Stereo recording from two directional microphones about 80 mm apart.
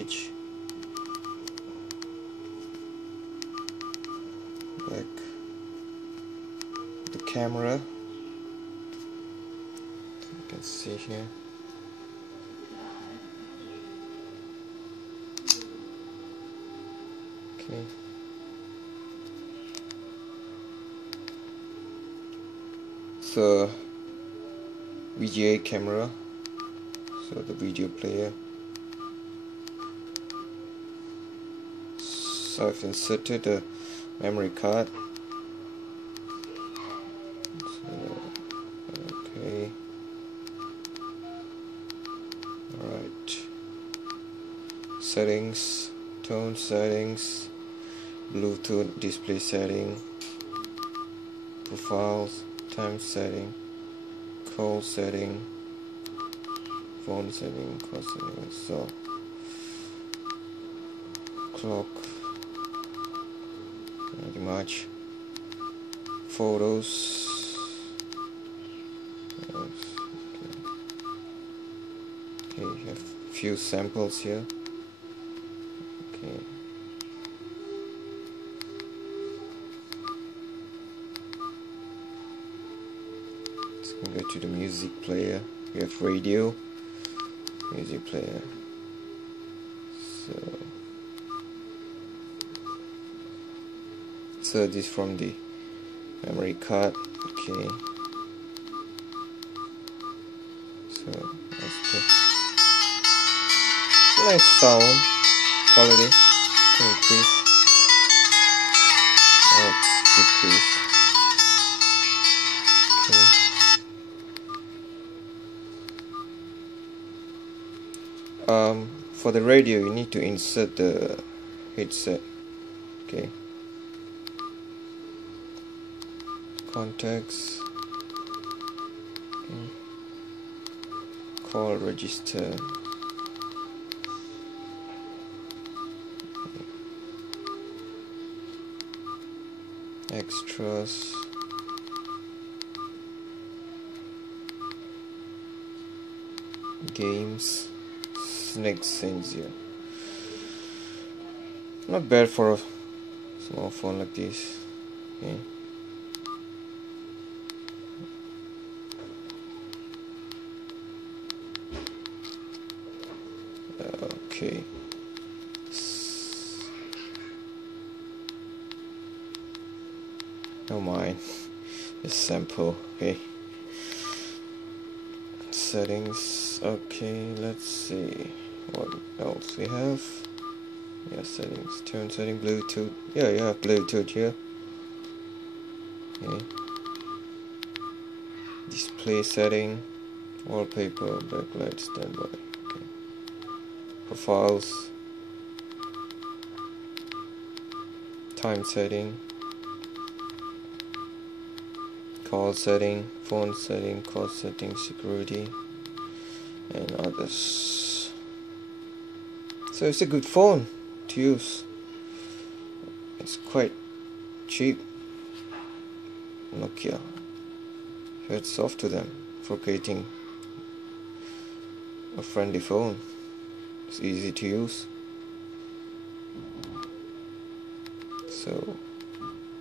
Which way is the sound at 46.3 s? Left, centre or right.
Centre.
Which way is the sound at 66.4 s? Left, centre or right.
Centre.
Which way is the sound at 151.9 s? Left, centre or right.
Right.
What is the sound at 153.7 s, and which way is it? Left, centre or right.
Speech, centre.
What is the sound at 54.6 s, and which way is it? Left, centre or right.
Speech, centre.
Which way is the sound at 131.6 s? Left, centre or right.
Centre.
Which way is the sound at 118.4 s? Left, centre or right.
Right.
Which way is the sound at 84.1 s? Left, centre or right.
Centre.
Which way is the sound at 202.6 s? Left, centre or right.
Centre.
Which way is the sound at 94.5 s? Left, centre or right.
Right.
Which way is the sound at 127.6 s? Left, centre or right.
Left.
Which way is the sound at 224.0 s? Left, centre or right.
Right.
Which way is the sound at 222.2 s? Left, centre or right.
Right.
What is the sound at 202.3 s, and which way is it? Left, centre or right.
Speech, right.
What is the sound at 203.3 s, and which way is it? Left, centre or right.
Speech, right.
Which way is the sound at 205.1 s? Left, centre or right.
Centre.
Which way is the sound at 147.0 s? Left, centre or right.
Centre.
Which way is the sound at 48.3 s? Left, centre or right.
Centre.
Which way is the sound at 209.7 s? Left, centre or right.
Right.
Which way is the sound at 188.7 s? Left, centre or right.
Right.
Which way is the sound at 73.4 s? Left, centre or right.
Centre.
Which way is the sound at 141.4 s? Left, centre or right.
Left.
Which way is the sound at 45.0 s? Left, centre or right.
Centre.